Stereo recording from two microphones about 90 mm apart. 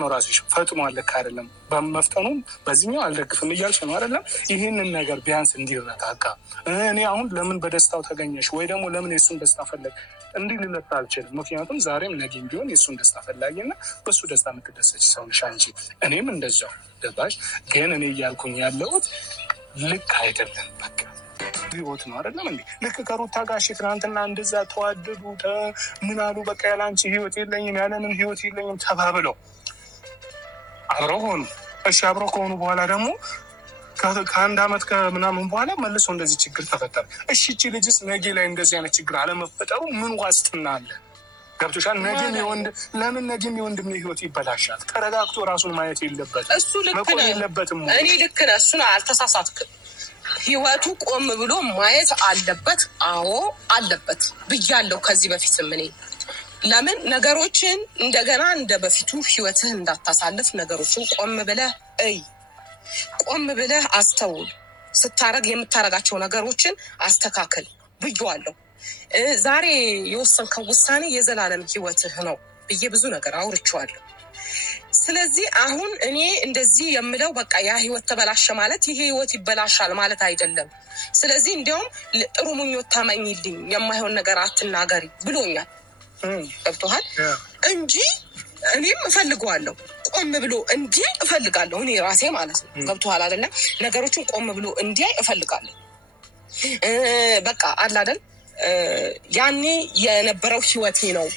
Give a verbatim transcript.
ነው ራስሽ ፈጥኗል ልክ አይደለም በመፍጠኑም በዚህኛው አልደግፍም እያልሽ ነው አይደለም። ይህንን ነገር ቢያንስ እንዲረጋጋ እኔ አሁን ለምን በደስታው ተገኘሽ ወይ ደግሞ ለምን የሱን ደስታ ፈለግ እንዲህ ልለት አልችልም። ምክንያቱም ዛሬም ነገም ቢሆን የሱን ደስታ ፈላጊና በሱ ደስታ የምትደሰች ሰው ነሽ አንቺ፣ እኔም እንደዛው ገባሽ። ግን እኔ እያልኩኝ ያለሁት ልክ አይደለም በቃ ህይወት ነው አይደለም እንዴ? ልክ ከሩታ ጋር እሺ ትናንትና እንደዛ ተዋደዱ ምን አሉ በቃ ያለ አንቺ ህይወት የለኝም ያለንም ህይወት የለኝም ተባብለው አብረው ሆኑ። እሺ አብረው ከሆኑ በኋላ ደግሞ ከአንድ አመት ከምናምን በኋላ መልሶ እንደዚህ ችግር ተፈጠረ። እሺ እቺ ልጅስ ነገ ላይ እንደዚህ አይነት ችግር አለመፈጠሩ ምን ዋስትና አለ? ገብቶሻል? ነገም የወንድ ለምን ነገም የወንድም ህይወት ይበላሻል? ተረጋግቶ ራሱን ማየት የለበትም እሱ ልክ ነው የለበትም። እኔ ልክ ነህ፣ እሱን አልተሳሳትክም። ህይወቱ ቆም ብሎ ማየት አለበት። አዎ አለበት ብያለሁ ከዚህ በፊትም እኔ ለምን ነገሮችን እንደገና እንደ በፊቱ ህይወትህ እንዳታሳልፍ ነገሮችን ቆም ብለህ እይ፣ ቆም ብለህ አስተውል። ስታረግ የምታረጋቸው ነገሮችን አስተካክል ብያለሁ። ዛሬ የወሰንከው ውሳኔ የዘላለም ህይወትህ ነው ብዬ ብዙ ነገር አውርቼዋለሁ። ስለዚህ አሁን እኔ እንደዚህ የምለው በቃ ያ ህይወት ተበላሸ ማለት ይሄ ህይወት ይበላሻል ማለት አይደለም። ስለዚህ እንዲያውም ጥሩ ምኞት ታመኝልኝ፣ የማይሆን ነገር አትናገሪ ብሎኛል። ገብቶሃል እንጂ እኔም እፈልገዋለሁ ቆም ብሎ እንዲህ እፈልጋለሁ እኔ ራሴ ማለት ነው። ገብቶሃል አይደለ? ነገሮችን ቆም ብሎ እንዲህ እፈልጋለሁ። በቃ አለ አይደል? ያኔ የነበረው ህይወቴ ነው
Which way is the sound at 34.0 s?
50° left (ahead or behind).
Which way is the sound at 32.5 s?
50° left (ahead or behind).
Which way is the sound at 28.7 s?
50° left (ahead or behind).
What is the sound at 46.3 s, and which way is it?
A woman's voice, 55° left (ahead or behind).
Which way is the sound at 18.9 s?
85° left.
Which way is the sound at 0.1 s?
85° left.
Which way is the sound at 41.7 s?
55° left (ahead or behind).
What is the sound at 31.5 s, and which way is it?
Music, 50° left (ahead or behind).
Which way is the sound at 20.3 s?
65° left (ahead or behind).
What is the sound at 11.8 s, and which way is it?
Speech, 65° left (ahead or behind).